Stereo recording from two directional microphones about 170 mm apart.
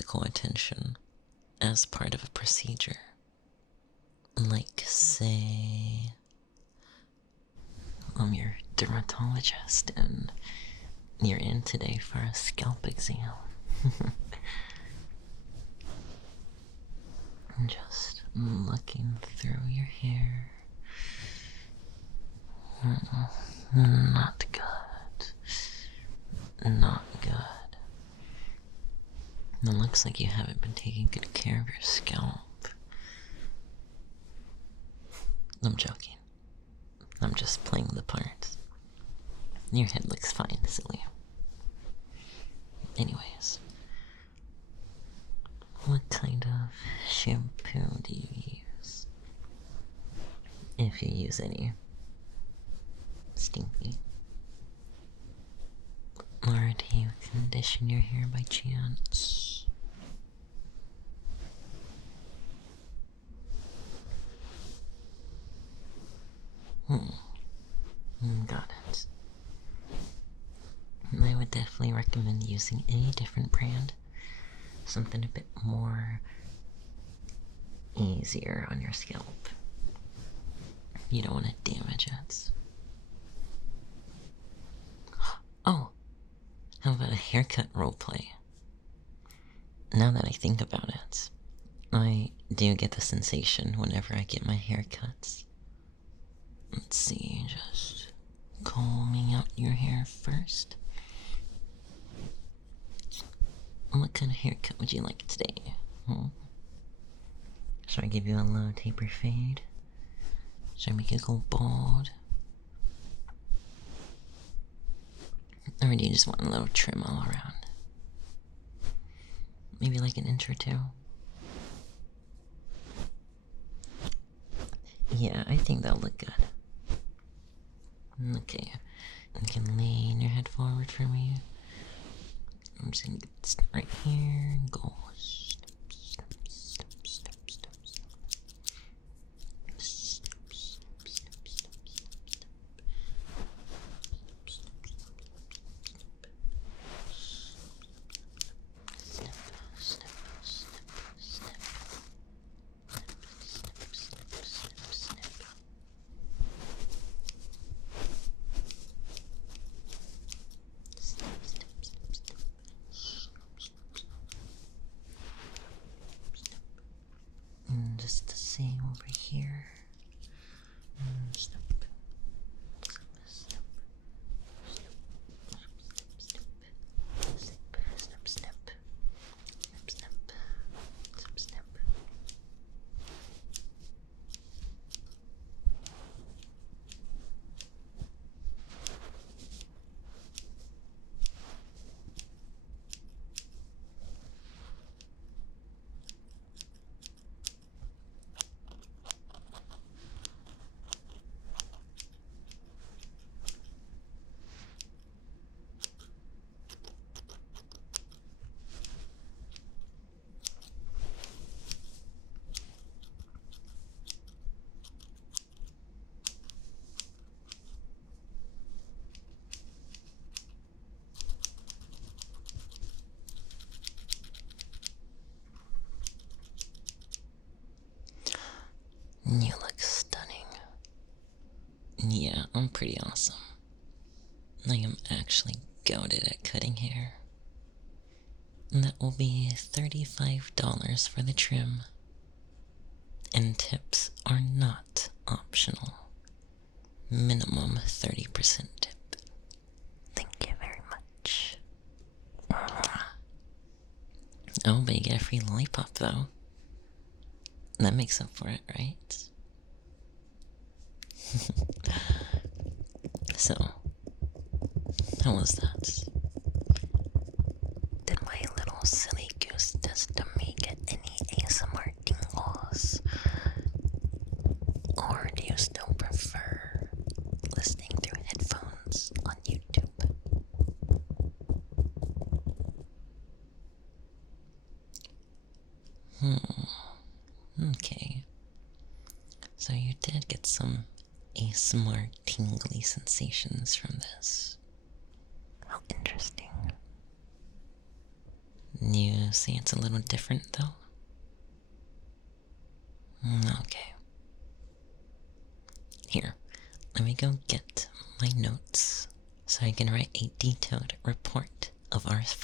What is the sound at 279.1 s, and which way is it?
Whispering, 55° right (ahead or behind).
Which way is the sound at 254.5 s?
40° left (ahead or behind).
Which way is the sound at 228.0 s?
25° left (ahead or behind).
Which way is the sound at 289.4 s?
35° right (ahead or behind).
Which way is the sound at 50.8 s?
10° right (ahead or behind).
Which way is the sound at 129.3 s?
40° left (ahead or behind).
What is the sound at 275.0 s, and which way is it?
Whispering, 50° right (ahead or behind).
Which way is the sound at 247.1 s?
40° left (ahead or behind).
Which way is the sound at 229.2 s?
40° left (ahead or behind).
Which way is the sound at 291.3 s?
35° right (ahead or behind).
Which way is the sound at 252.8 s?
35° left (ahead or behind).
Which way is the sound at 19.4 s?
40° right (ahead or behind).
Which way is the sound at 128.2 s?
20° left (ahead or behind).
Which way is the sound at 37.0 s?
20° right (ahead or behind).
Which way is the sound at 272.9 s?
50° left (ahead or behind).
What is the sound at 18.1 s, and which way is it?
Speech, 25° right (ahead or behind).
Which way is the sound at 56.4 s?
25° left (ahead or behind).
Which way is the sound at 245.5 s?
35° left (ahead or behind).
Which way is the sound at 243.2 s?
35° left (ahead or behind).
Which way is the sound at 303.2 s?
40° left (ahead or behind).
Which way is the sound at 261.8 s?
45° left (ahead or behind).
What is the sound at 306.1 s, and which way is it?
Speech, 35° left (ahead or behind).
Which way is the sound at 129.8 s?
25° left (ahead or behind).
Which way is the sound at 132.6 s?
25° left (ahead or behind).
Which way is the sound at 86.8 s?
25° left (ahead or behind).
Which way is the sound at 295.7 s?
50° right (ahead or behind).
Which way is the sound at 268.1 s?
50° left (ahead or behind).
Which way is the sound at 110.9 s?
35° left (ahead or behind).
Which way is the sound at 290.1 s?
35° right (ahead or behind).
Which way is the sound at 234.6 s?
35° right (ahead or behind).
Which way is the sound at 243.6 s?
35° left (ahead or behind).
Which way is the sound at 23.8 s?
45° left (ahead or behind).